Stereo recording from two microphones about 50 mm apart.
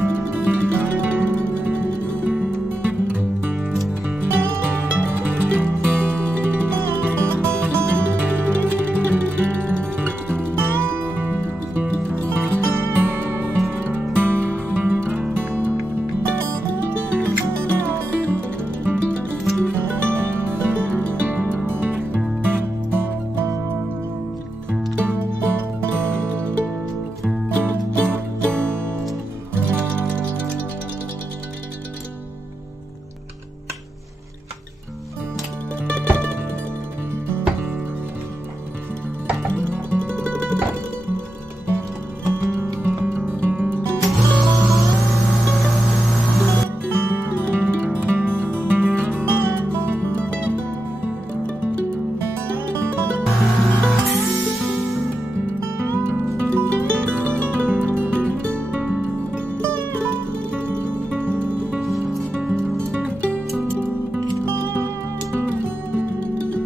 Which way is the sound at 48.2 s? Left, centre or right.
Right.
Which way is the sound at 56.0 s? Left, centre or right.
Right.